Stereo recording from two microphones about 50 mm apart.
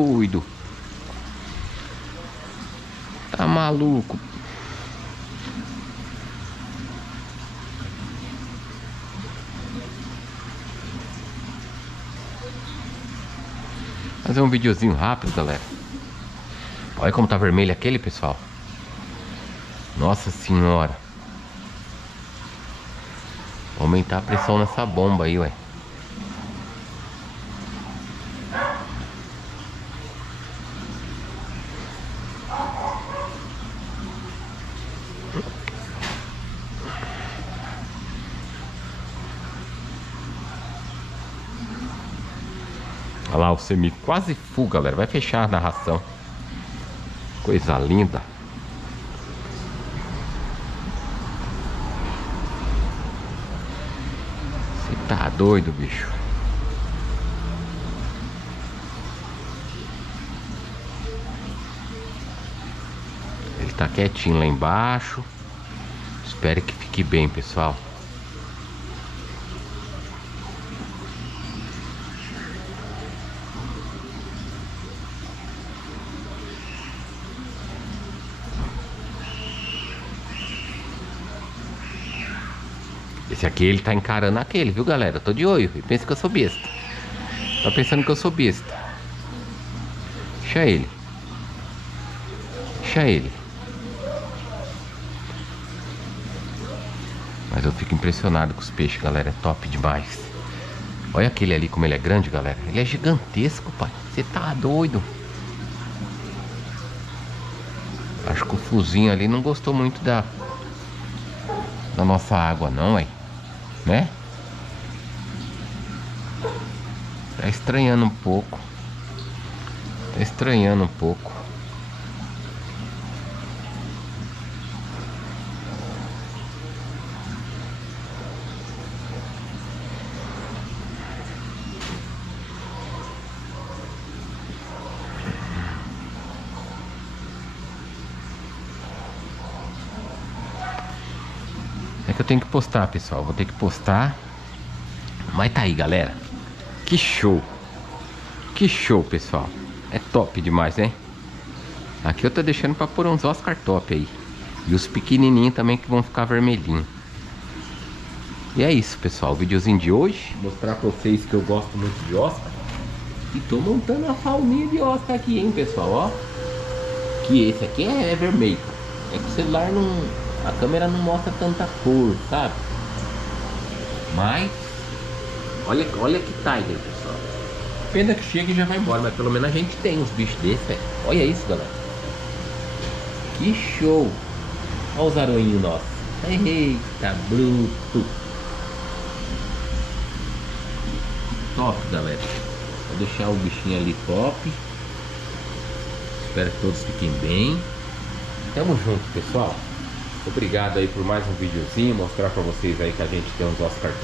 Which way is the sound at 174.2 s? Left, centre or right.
Centre.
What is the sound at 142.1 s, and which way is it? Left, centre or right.
Speech, centre.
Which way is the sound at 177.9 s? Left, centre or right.
Left.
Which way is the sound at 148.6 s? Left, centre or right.
Centre.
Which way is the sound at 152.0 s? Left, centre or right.
Centre.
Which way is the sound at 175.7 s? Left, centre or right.
Centre.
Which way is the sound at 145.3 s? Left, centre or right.
Centre.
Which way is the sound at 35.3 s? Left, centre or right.
Centre.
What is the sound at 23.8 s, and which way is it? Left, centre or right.
Speech, centre.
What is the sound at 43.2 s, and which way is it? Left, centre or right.
Speech, centre.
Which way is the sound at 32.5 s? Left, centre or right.
Centre.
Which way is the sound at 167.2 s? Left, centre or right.
Centre.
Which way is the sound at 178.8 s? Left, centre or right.
Centre.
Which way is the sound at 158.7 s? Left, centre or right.
Centre.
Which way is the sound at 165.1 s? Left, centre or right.
Centre.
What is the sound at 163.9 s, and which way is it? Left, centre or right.
Speech, centre.